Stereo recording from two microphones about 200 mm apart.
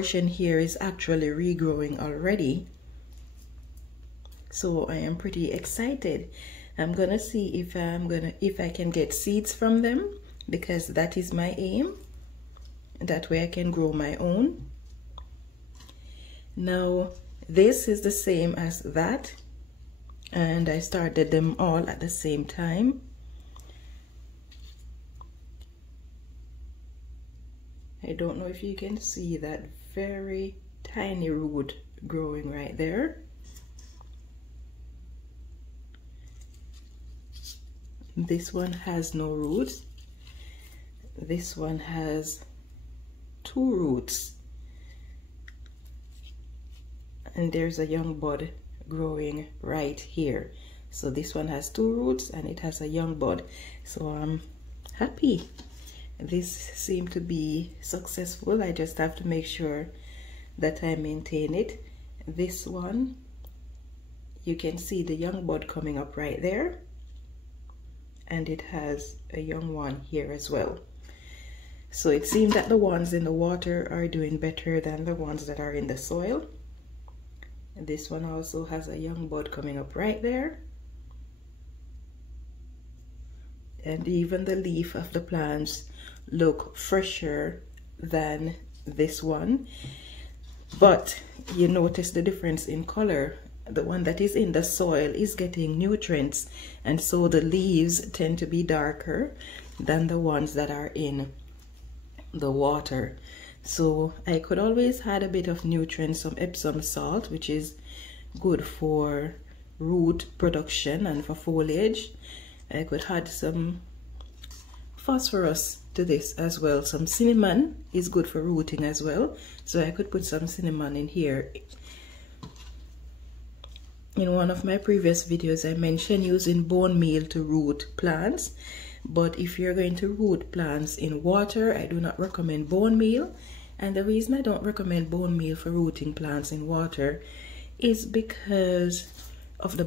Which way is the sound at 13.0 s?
45° left (ahead or behind).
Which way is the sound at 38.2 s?
40° left (ahead or behind).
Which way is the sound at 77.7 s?
25° left (ahead or behind).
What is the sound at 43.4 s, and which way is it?
Speech, 30° left (ahead or behind).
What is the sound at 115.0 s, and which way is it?
Speech, 45° left (ahead or behind).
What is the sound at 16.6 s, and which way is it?
Speech, 45° left (ahead or behind).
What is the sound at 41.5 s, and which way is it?
Speech, 30° left (ahead or behind).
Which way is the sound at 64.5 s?
25° left (ahead or behind).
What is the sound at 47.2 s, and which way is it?
Speech, 40° left (ahead or behind).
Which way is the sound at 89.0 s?
40° left (ahead or behind).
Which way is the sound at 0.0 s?
45° left (ahead or behind).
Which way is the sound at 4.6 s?
45° left (ahead or behind).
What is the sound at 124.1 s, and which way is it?
Speech, 50° left (ahead or behind).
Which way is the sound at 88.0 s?
30° left (ahead or behind).